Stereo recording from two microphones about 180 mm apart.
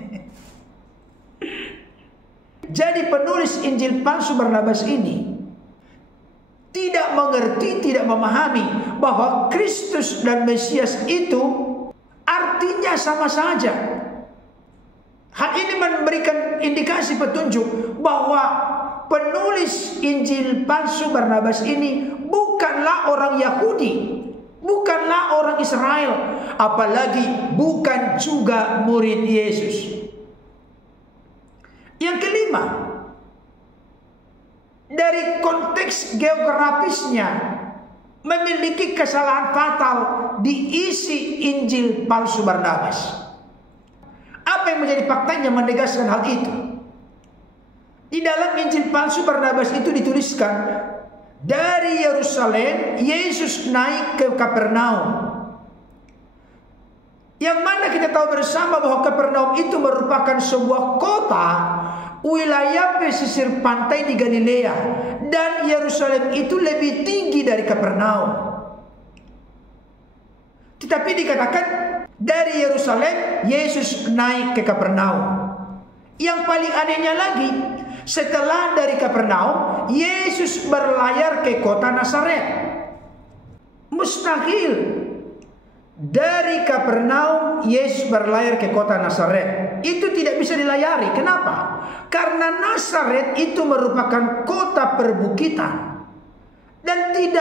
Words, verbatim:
Jadi penulis Injil palsu Barnabas ini tidak mengerti, tidak memahami bahwa Kristus dan Mesias itu artinya sama saja. Hal ini memberikan indikasi petunjuk bahwa penulis Injil palsu Barnabas ini bukanlah orang Yahudi, bukanlah orang Israel, apalagi bukan juga murid Yesus. Yang kelima, dari konteks geografisnya memiliki kesalahan fatal di isi Injil palsu Barnabas. Apa yang menjadi faktanya menegaskan hal itu? Di dalam Injil palsu Barnabas itu dituliskan, dari Yerusalem Yesus naik ke Kapernaum. Yang mana kita tahu bersama bahwa Kapernaum itu merupakan sebuah kota wilayah pesisir pantai di Galilea, dan Yerusalem itu lebih tinggi dari Kapernaum. Tetapi dikatakan dari Yerusalem Yesus naik ke Kapernaum. Yang paling anehnya lagi, setelah dari Kapernaum Yesus berlayar ke kota Nazaret. Mustahil dari Kapernaum Yesus berlayar ke kota Nazaret. Itu tidak bisa dilayari. Kenapa? Karena Nazaret itu merupakan kota perbukitan dan tidak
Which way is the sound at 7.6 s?
5° left (ahead or behind).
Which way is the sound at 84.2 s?
5° left (ahead or behind).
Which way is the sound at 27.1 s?
50° right (ahead or behind).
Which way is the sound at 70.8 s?
5° left (ahead or behind).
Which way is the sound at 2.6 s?
5° left (ahead or behind).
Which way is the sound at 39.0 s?
5° left (ahead or behind).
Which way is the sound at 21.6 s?
5° left (ahead or behind).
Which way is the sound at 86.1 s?
5° left (ahead or behind).